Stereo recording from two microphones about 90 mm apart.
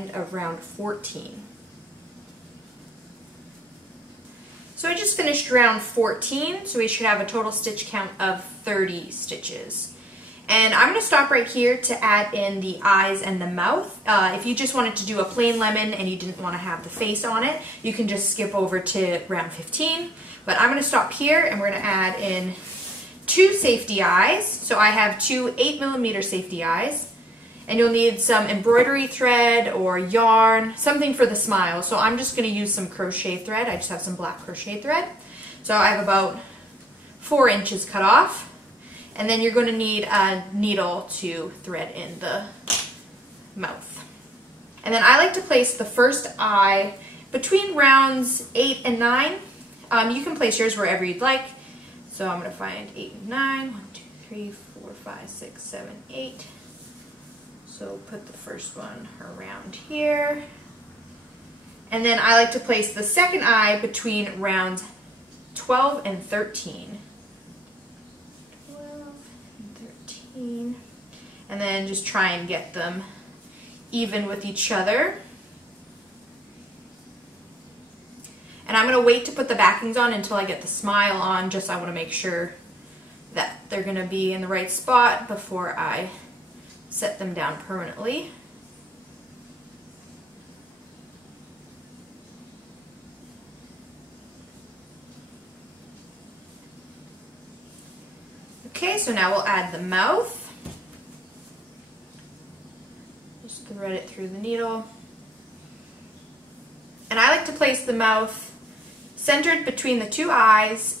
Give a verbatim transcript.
of round fourteen. So I just finished round fourteen, so we should have a total stitch count of thirty stitches. And I'm going to stop right here to add in the eyes and the mouth. Uh, if you just wanted to do a plain lemon and you didn't want to have the face on it, you can just skip over to round fifteen. But I'm going to stop here and we're going to add in two safety eyes. So I have two eight millimeter safety eyes. And you'll need some embroidery thread or yarn, something for the smile. So I'm just going to use some crochet thread. I just have some black crochet thread. So I have about four inches cut off. And then you're going to need a needle to thread in the mouth. And then I like to place the first eye between rounds eight and nine. Um, you can place yours wherever you'd like. So I'm going to find eight and nine. One, two, three, four, five, six, seven, eight. So put the first one around here. And then I like to place the second eye between rounds twelve and thirteen. twelve and thirteen. And then just try and get them even with each other. And I'm going to wait to put the backings on until I get the smile on, just I want to make sure that they're going to be in the right spot before I set them down permanently. Okay, so now we'll add the mouth. Just thread it through the needle. And I like to place the mouth centered between the two eyes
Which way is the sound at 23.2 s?
15° right (ahead or behind).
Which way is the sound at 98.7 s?
15° right (ahead or behind).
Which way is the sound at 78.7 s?
15° right (ahead or behind).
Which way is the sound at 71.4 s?
15° right (ahead or behind).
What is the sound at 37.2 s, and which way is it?
Speech, 15° right (ahead or behind).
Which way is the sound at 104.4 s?
15° right (ahead or behind).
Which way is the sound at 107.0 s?
15° right (ahead or behind).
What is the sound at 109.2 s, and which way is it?
A woman's voice, 10° right (ahead or behind).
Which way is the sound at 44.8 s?
15° right (ahead or behind).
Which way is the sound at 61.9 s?
15° right (ahead or behind).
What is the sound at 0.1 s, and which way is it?
A woman's voice, 25° right (ahead or behind).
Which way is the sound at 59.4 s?
15° right (ahead or behind).